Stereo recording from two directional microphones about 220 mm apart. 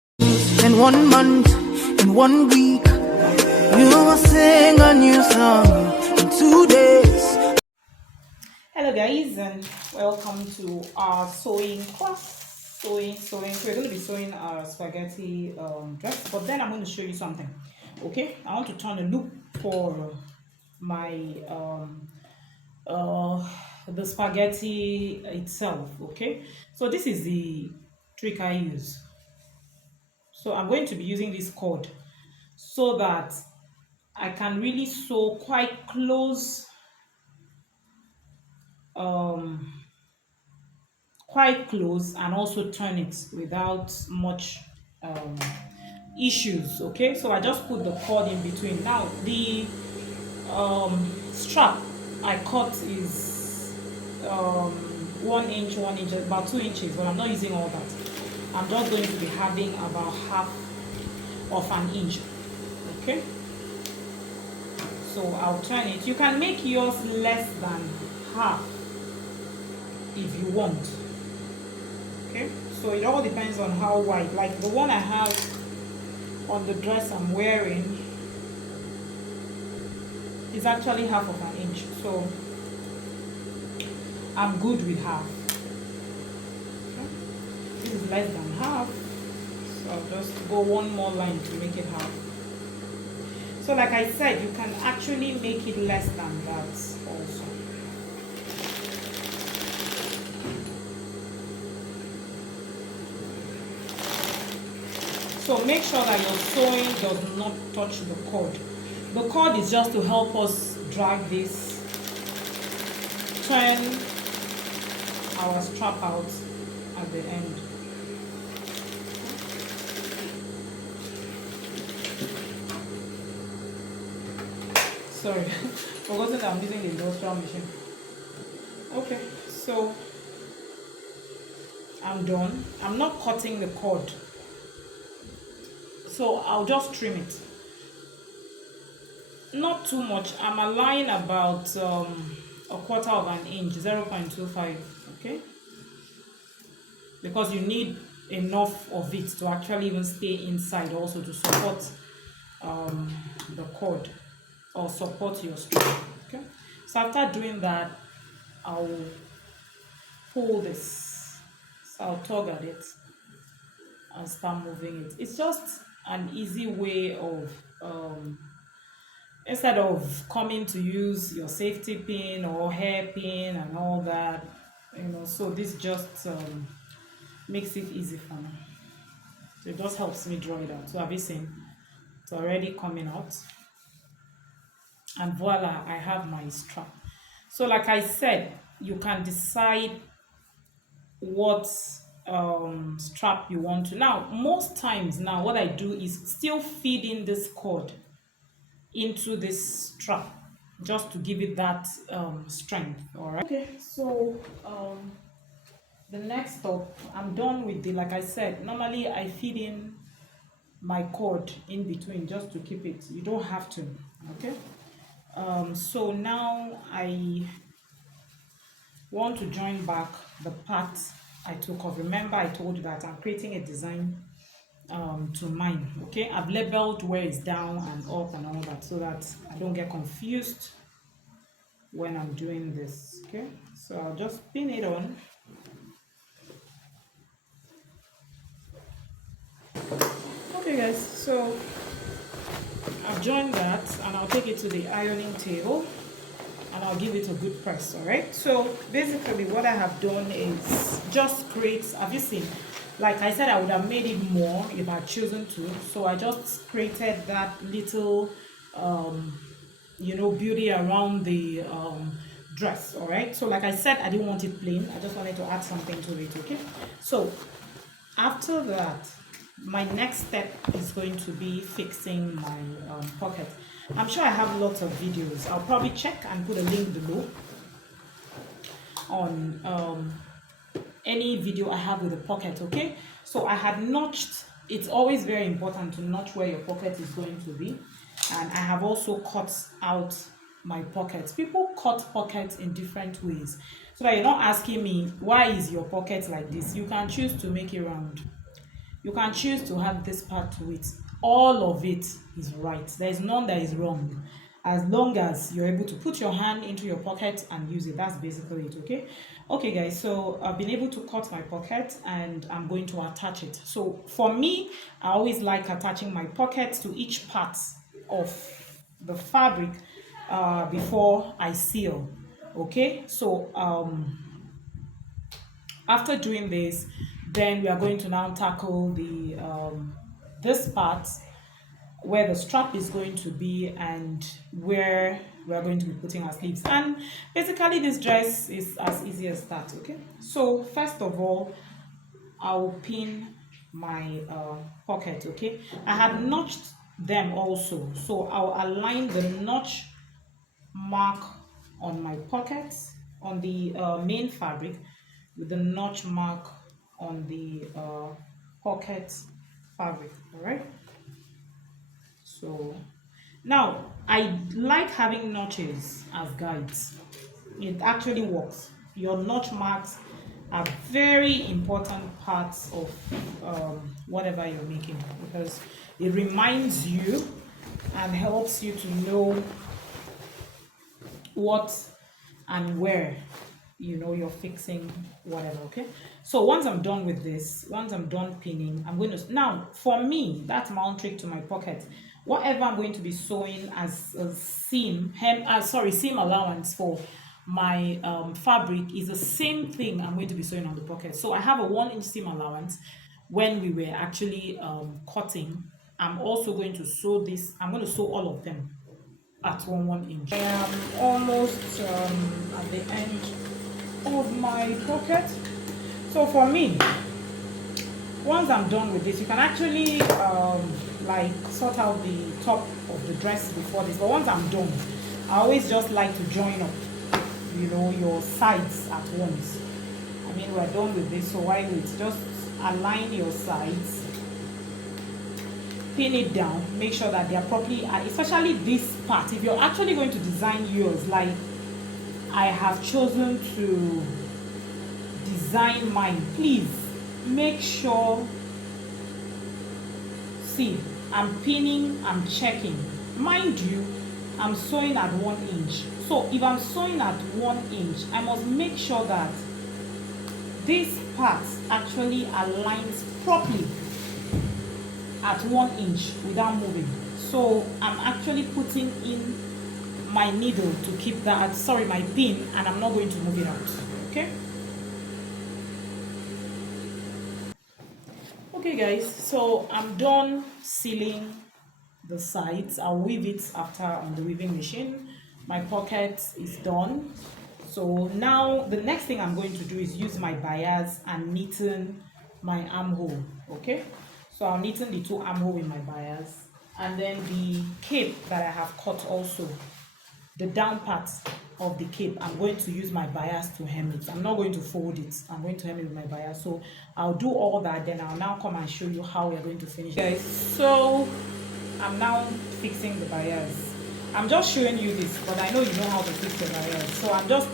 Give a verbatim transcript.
In one month, in one week, you will sing a new song in two days. Hello guys, and welcome to our sewing class. Sewing, sewing. So we're going to be sewing our spaghetti um, dress, but then I'm going to show you something. Okay, I want to turn a loop for my um uh the spaghetti itself. Okay, so this is the trick I use. So I'm going to be using this cord so that I can really sew quite close, um, quite close, and also turn it without much um, issues. Okay, so I just put the cord in between. Now the um, strap I cut is um, one inch, one inch, about two inches, but I'm not using all that. I'm just going to be having about half of an inch. Okay, so I'll turn it. You can make yours less than half if you want. Okay, so it all depends on how wide. Like the one I have on the dress I'm wearing is actually half of an inch, so I'm good with half. This is less than half, so I'll just go one more line to make it half. So like I said, you can actually make it less than that also. So make sure that your sewing does not touch the cord. The cord is just to help us drag this, turn our strap out at the end. Sorry, forgotten that I'm using the industrial machine. Okay, so I'm done. I'm not cutting the cord, so I'll just trim it. Not too much. I'm allowing about um, a quarter of an inch, zero point two five. Okay, because you need enough of it to actually even stay inside, also to support um, the cord or support your strap. Okay, so after doing that, I'll pull this. So I'll tug at it and start moving it. It's just an easy way of um, instead of coming to use your safety pin or hairpin and all that, you know. So this just um, makes it easy for me. So it just helps me draw it out. So have you seen? It's already coming out. And voila, I have my strap. So like I said, you can decide what um, strap you want to. Now, most times now, what I do is still feed in this cord into this strap, just to give it that um, strength. All right. Okay, so um, the next step, I'm done with the, like I said, normally I feed in my cord in between just to keep it. You don't have to. Okay. Um, so now I want to join back the part I took off. Remember I told you that I'm creating a design um, to mine. Okay, I've labeled where it's down and up and all that, so that I don't get confused when I'm doing this. Okay, so I'll just pin it on. Okay guys, so I've joined that and I'll take it to the ironing table and I'll give it a good press. All right, so basically what I have done is just create, have you seen, like I said, I would have made it more if I had chosen to, so I just created that little um you know, beauty around the um dress. All right, so like I said, I didn't want it plain, I just wanted to add something to it. Okay, so after that, my next step is going to be fixing my um, pocket. I'm sure I have lots of videos. I'll probably check and put a link below on um any video I have with the pocket. Okay, so I had notched. It's always very important to notch where your pocket is going to be, and I have also cut out my pockets. People cut pockets in different ways, so that you're not asking me why is your pocket like this. You can choose to make it round, you can choose to have this part to it. All of it is right. There is none that is wrong, as long as you're able to put your hand into your pocket and use it. That's basically it. Okay okay guys, so I've been able to cut my pocket and I'm going to attach it. So for me, I always like attaching my pocket to each part of the fabric uh before I seal. Okay, so um after doing this, then we are going to now tackle the um this part where the strap is going to be and where we are going to be putting our sleeves. And basically this dress is as easy as that. Okay, so first of all, I'll pin my uh, pocket. Okay, I had notched them also, so I'll align the notch mark on my pockets on the uh, main fabric with the notch mark on the uh, pocket fabric. All right, so now I like having notches as guides. It actually works. Your notch marks are very important parts of um, whatever you're making, because it reminds you and helps you to know what and where, you know, you're fixing whatever. Okay, so once I'm done with this, once I'm done pinning, I'm going to, now for me, that's my trick to my pocket. Whatever I'm going to be sewing as a seam, hem, uh, sorry, seam allowance for my um, fabric is the same thing I'm going to be sewing on the pocket. So I have a one inch seam allowance when we were actually um, cutting. I'm also going to sew this, I'm going to sew all of them at one one inch. I am almost um, at the end of my pocket. So for me, once I'm done with this, you can actually um, like sort out the top of the dress before this, but once I'm done, I always just like to join up, you know, your sides at once. I mean, we're done with this, so why wait? Just align your sides, pin it down, make sure that they are properly, especially this part. If you're actually going to design yours, like I have chosen to design mine, please make sure, see, I'm pinning, I'm checking. Mind you, I'm sewing at one inch. So if I'm sewing at one inch, I must make sure that this part actually aligns properly at one inch without moving. So I'm actually putting in my needle to keep that, sorry, my pin, and I'm not going to move it out. Okay? Okay guys, so I'm done sealing the sides. I'll weave it after on the weaving machine. My pocket is done. So now the next thing I'm going to do is use my bias and neaten my armhole. Okay, so I'll neaten the two armhole with my bias, and then the cape that I have cut also, the down part of the cape, I'm going to use my bias to hem it. I'm not going to fold it, I'm going to hem it with my bias. So I'll do all that, then I'll now come and show you how we're going to finish. Guys, so I'm now fixing the bias. I'm just showing you this, but I know you know how to fix the bias, so I'm just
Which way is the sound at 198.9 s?
30° right (ahead or behind).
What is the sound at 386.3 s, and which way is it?
A woman's voice, 25° right (ahead or behind).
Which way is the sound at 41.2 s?
25° right (ahead or behind).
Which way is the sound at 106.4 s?
Centre (ahead or behind).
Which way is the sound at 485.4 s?
30° right (ahead or behind).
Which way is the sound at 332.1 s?
30° right (ahead or behind).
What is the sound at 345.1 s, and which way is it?
Speech, 30° right (ahead or behind).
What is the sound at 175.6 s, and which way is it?
Speech, 30° right (ahead or behind).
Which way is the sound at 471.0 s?
30° right (ahead or behind).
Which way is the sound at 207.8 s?
30° right (ahead or behind).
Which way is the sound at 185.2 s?
35° right (ahead or behind).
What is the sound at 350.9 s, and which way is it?
Speech, 25° right (ahead or behind).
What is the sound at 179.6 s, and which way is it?
Speech, 30° right (ahead or behind).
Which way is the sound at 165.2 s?
30° right (ahead or behind).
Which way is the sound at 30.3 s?
30° right (ahead or behind).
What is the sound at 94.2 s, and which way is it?
Speech, 35° right (ahead or behind).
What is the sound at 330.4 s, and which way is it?
Speech, 30° right (ahead or behind).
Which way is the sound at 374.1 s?
35° right (ahead or behind).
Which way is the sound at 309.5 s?
30° right (ahead or behind).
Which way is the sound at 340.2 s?
30° right (ahead or behind).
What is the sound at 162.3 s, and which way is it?
Speech, 30° right (ahead or behind).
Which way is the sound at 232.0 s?
30° right (ahead or behind).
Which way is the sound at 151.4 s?
5° right (ahead or behind).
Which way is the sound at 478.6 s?
35° right (ahead or behind).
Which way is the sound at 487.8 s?
30° right (ahead or behind).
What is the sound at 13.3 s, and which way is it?
Speech, 20° right (ahead or behind).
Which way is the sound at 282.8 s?
30° right (ahead or behind).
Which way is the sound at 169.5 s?
30° right (ahead or behind).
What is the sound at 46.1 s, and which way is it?
Speech, 35° right (ahead or behind).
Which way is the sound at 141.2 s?
30° right (ahead or behind).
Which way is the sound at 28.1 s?
30° right (ahead or behind).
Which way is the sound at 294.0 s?
30° right (ahead or behind).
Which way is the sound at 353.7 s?
25° right (ahead or behind).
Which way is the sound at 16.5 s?
30° right (ahead or behind).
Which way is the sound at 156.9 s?
30° right (ahead or behind).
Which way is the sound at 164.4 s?
30° right (ahead or behind).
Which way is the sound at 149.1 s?
30° right (ahead or behind).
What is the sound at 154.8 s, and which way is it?
A woman's voice, 30° right (ahead or behind).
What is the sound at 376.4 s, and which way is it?
Speech, 35° right (ahead or behind).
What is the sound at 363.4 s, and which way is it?
A woman's voice, 35° right (ahead or behind).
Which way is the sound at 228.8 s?
30° right (ahead or behind).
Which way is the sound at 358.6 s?
25° right (ahead or behind).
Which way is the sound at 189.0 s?
35° right (ahead or behind).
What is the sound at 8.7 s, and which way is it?
Speech, 30° right (ahead or behind).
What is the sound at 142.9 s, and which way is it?
A woman's voice, 30° right (ahead or behind).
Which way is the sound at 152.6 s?
35° right (ahead or behind).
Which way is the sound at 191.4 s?
30° right (ahead or behind).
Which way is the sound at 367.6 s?
30° right (ahead or behind).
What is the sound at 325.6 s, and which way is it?
Speech, 30° right (ahead or behind).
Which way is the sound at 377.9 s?
35° right (ahead or behind).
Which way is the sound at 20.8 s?
30° right (ahead or behind).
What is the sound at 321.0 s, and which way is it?
Speech, 30° right (ahead or behind).